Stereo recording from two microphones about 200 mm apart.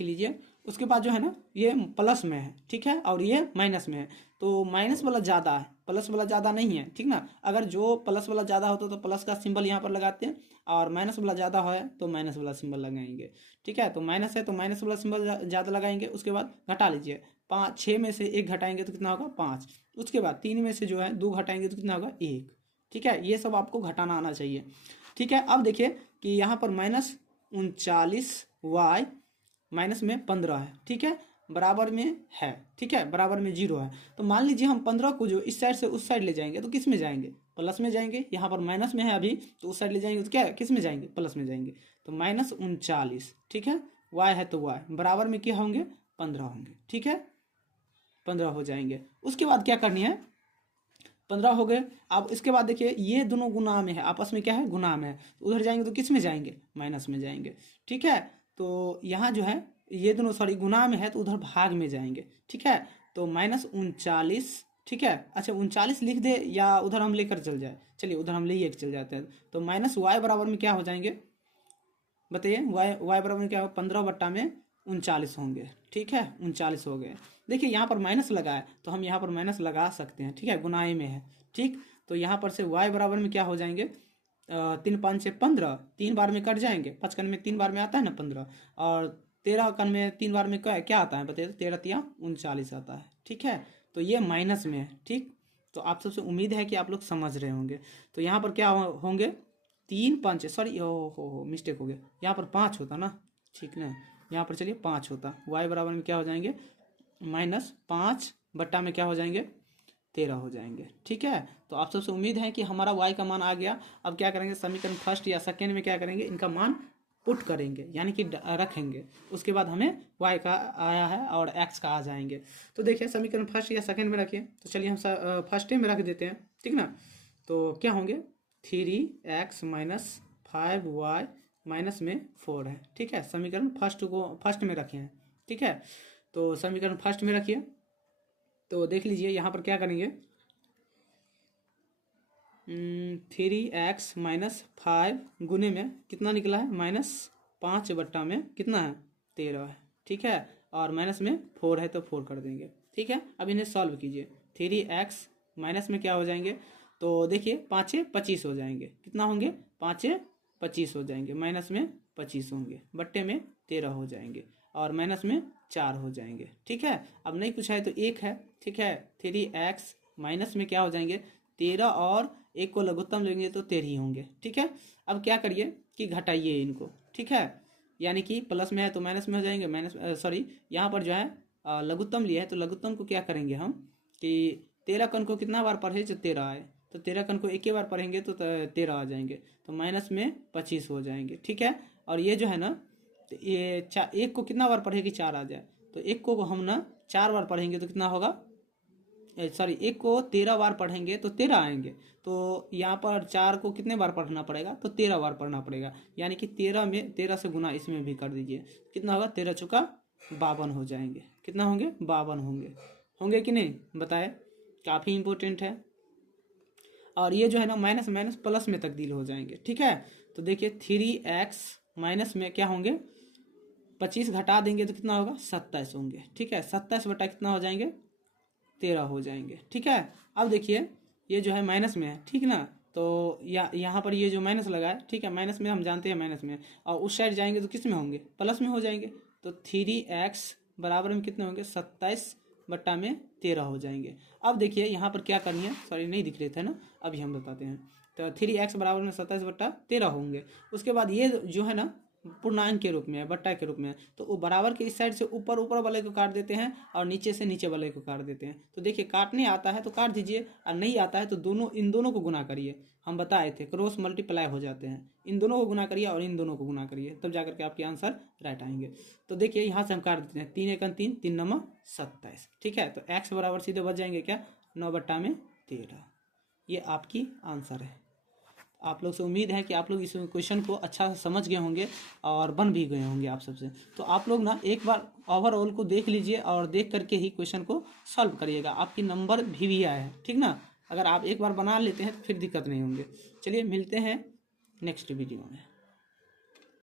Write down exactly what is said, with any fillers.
लीजिए। उसके बाद जो है ना ये प्लस में है, ठीक है, और ये माइनस में है, तो माइनस वाला ज़्यादा है, प्लस वाला ज़्यादा नहीं है, ठीक ना। अगर जो प्लस वाला ज़्यादा होता तो प्लस का सिंबल यहाँ पर लगाते हैं, और माइनस वाला ज़्यादा है तो माइनस वाला सिंबल लगाएंगे, ठीक है। तो माइनस है तो माइनस वाला सिंबल ज़्यादा लगाएंगे। उसके बाद घटा लीजिए, पाँच छः में से एक घटाएंगे तो कितना होगा पाँच। उसके बाद तीन में से जो है दो घटाएंगे तो कितना होगा एक, ठीक है। ये सब आपको घटाना आना चाहिए, ठीक है। अब देखिए कि यहाँ पर माइनस उनचालीस वाई माइनस में पंद्रह है, ठीक है, बराबर में है, ठीक है, बराबर में जीरो है। तो मान लीजिए हम पंद्रह को जो इस साइड से उस साइड ले जाएंगे तो किस में जाएंगे, प्लस में जाएंगे। यहाँ पर माइनस में है अभी, तो उस साइड ले जाएंगे तो क्या है, किस में जाएंगे, प्लस में जाएंगे। तो माइनस उनचालीस, ठीक है, वाई है तो वाई बराबर में क्या होंगे, पंद्रह होंगे, ठीक है, पंद्रह हो जाएंगे। उसके बाद क्या करनी है, पंद्रह हो गए। अब इसके बाद देखिए ये दोनों गुना में है, आपस में क्या है, गुना में है, तो उधर जाएंगे तो किस में जाएंगे, माइनस में जाएंगे, ठीक है। तो यहाँ जो है ये दोनों सॉरी गुना में है तो उधर भाग में जाएंगे, ठीक है। तो माइनस उनचालीस, ठीक है, अच्छा उनचालीस लिख दे या उधर हम लेकर चल जाए, चलिए उधर हम ले चल जाते हैं। तो माइनस वाई बराबर में क्या हो जाएंगे, बताइए, वाई वाई बराबर में क्या होगा, पंद्रह बट्टा में उनचालीस होंगे, ठीक है, उनचालीस हो गए। देखिए यहाँ पर माइनस लगा है तो हम यहाँ पर माइनस लगा सकते हैं, ठीक है, गुनाई में है, ठीक। तो यहाँ पर से y बराबर में क्या हो जाएंगे, तीन पाँच से पंद्रह, तीन बार में कट जाएंगे, पचकन में तीन बार में आता है ना पंद्रह, और तेरह कन में तीन बार में क्या क्या आता है बताइए, तेरह तिया उनचालीस आता है, ठीक है। तो ये माइनस में है, ठीक। तो आप सबसे उम्मीद है कि आप लोग समझ रहे होंगे। तो यहाँ पर क्या होंगे, तीन पाँच सॉरी ओ हो हो मिस्टेक हो गया, यहाँ पर पाँच होता ना, ठीक ना, यहाँ पर चलिए पाँच होता, y बराबर में क्या हो जाएंगे, माइनस पाँच बट्टा में क्या हो जाएंगे, तेरह हो जाएंगे, ठीक है। तो आप सबसे उम्मीद है कि हमारा y का मान आ गया। अब क्या करेंगे, समीकरण फर्स्ट या सेकेंड में क्या करेंगे, इनका मान पुट करेंगे, यानी कि रखेंगे। उसके बाद हमें y का आया है और x का आ जाएंगे। तो देखिए समीकरण फर्स्ट या सेकेंड में रखिए, तो चलिए हम फर्स्ट में रख देते हैं, ठीक ना। तो क्या होंगे, three x minus five Y minus में फोर है, ठीक है। समीकरण फर्स्ट को फर्स्ट में रखे हैं, ठीक है। तो समीकरण फर्स्ट में रखिए। तो देख लीजिए यहाँ पर क्या करेंगे, थ्री एक्स माइनस फाइव गुने में कितना निकला है, माइनस पाँच बट्टा में कितना है, तेरह है, ठीक है, और माइनस में फोर है तो फोर कर देंगे, ठीक है। अब इन्हें सॉल्व कीजिए, थ्री एक्स माइनस में क्या हो जाएंगे, तो देखिए पाँचे पच्चीस हो जाएंगे, कितना होंगे, पाँचे पच्चीस हो जाएंगे, माइनस में पच्चीस होंगे, बट्टे में तेरह हो जाएंगे, और माइनस में चार हो जाएंगे, ठीक है। अब नहीं पूछा है तो एक है, ठीक है। थ्री एक्स माइनस में क्या हो जाएंगे, तेरह और एक को लघुत्तम लेंगे तो तेरह ही होंगे, ठीक है। अब क्या करिए कि घटाइए इनको, ठीक है, यानी कि प्लस में है तो माइनस में हो जाएंगे, माइनस सॉरी यहाँ पर जो है लघुत्तम लिया है तो लघुत्तम को क्या करेंगे हम कि तेरह कन को कितना बार पढ़े जो तेरह आए, तो तेरह कन को एक ही बार पढ़ेंगे तो तेरह आ जाएंगे, तो माइनस में पच्चीस हो जाएंगे, ठीक है। और ये जो है ना तो ये चार, एक को कितना बार पढ़े कि चार आ जाए, तो एक को हम ना चार बार पढ़ेंगे तो कितना होगा, सॉरी एक को तेरह बार पढ़ेंगे तो तेरह आएंगे, तो यहाँ पर चार को कितने बार पढ़ना पड़ेगा, तो तेरह बार पढ़ना पड़ेगा, यानी कि तेरह में तेरह से गुना इसमें भी कर दीजिए, कितना होगा, तेरह चौका बावन हो जाएंगे, कितना होंगे, बावन होंगे, होंगे कि नहीं बताए, काफ़ी इंपॉर्टेंट है। और ये जो है ना माइनस माइनस प्लस में तब्दील हो जाएंगे, ठीक है। तो देखिए थ्री एक्स माइनस में क्या होंगे, पच्चीस घटा देंगे तो कितना होगा, सत्ताईस होंगे, ठीक है। सत्ताईस बटा कितना हो जाएंगे, तेरह हो जाएंगे, ठीक है। अब देखिए ये जो है माइनस में है, ठीक ना, तो या यहाँ पर ये जो माइनस लगा है, ठीक है, माइनस में हम जानते हैं माइनस में, और उस साइड जाएंगे तो किस में होंगे, प्लस में हो जाएंगे। तो थ्री एक्स बराबर में कितने होंगे, सत्ताईस बट्टा में तेरह हो जाएंगे। अब देखिए यहाँ पर क्या करनी है, सॉरी नहीं दिख रहे थे ना, अभी हम बताते हैं। तो थ्री एक्स बराबर में सत्ताईस बट्टा तेरह होंगे। उसके बाद ये जो है ना पूर्णांक के रूप में है, बट्टा के रूप में है, तो वो बराबर के इस साइड से ऊपर ऊपर वाले को काट देते हैं और नीचे से नीचे वाले को काट देते हैं। तो देखिए काटने आता है तो काट दीजिए, और नहीं आता है तो दोनों इन दोनों को गुना करिए, हम बताए थे क्रॉस मल्टीप्लाई हो जाते हैं, इन दोनों को गुना करिए और इन दोनों को गुना करिए, तब जाकर के आपके आंसर राइट आएंगे। तो देखिए यहाँ से हम काट देते हैं, तीन एकन तीन, तीन नंबर सत्ताईस, ठीक है। तो एक्स बराबर सीधे बच जाएंगे क्या, नौ बट्टा में तेरह, ये आपकी आंसर है। आप लोग से उम्मीद है कि आप लोग इस क्वेश्चन को अच्छा से समझ गए होंगे और बन भी गए होंगे आप सबसे। तो आप लोग ना एक बार ओवरऑल को देख लीजिए और देख करके ही क्वेश्चन को सॉल्व करिएगा, आपकी नंबर भी भी आया है, ठीक ना। अगर आप एक बार बना लेते हैं तो फिर दिक्कत नहीं होंगे। चलिए मिलते हैं नेक्स्ट वीडियो में।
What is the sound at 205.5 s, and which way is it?
Speech, 35° right (ahead or behind).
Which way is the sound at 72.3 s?
35° right (ahead or behind).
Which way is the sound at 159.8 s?
40° right (ahead or behind).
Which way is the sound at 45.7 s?
35° right (ahead or behind).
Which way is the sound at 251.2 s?
40° right (ahead or behind).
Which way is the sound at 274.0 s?
35° right (ahead or behind).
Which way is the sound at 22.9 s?
35° right (ahead or behind).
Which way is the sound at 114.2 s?
35° right (ahead or behind).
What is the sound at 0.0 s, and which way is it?
Speech, 35° right (ahead or behind).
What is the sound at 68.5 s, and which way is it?
Speech, 35° right (ahead or behind).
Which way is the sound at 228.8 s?
35° right (ahead or behind).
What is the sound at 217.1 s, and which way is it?
Speech, 35° right (ahead or behind).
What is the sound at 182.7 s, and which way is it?
Speech, 35° right (ahead or behind).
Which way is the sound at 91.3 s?
35° right (ahead or behind).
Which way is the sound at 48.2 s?
35° right (ahead or behind).